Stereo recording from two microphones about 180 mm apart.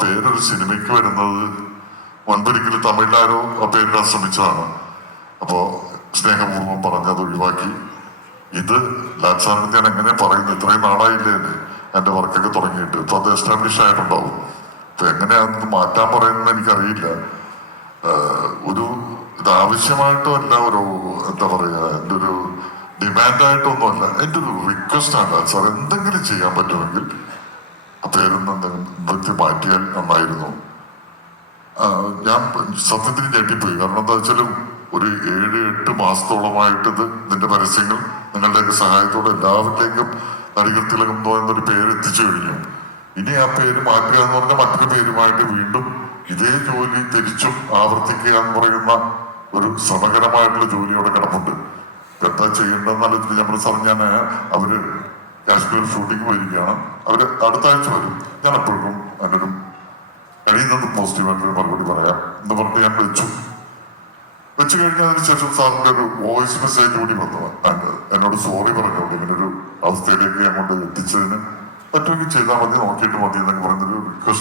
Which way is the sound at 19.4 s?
45° right (ahead or behind).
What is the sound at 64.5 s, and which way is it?
A man's voice, 45° right (ahead or behind).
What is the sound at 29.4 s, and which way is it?
A man's voice, 45° right (ahead or behind).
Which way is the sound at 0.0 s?
45° right (ahead or behind).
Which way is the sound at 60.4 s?
45° right (ahead or behind).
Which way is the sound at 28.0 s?
45° right (ahead or behind).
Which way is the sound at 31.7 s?
45° right (ahead or behind).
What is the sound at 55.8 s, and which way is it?
A man's voice, 45° right (ahead or behind).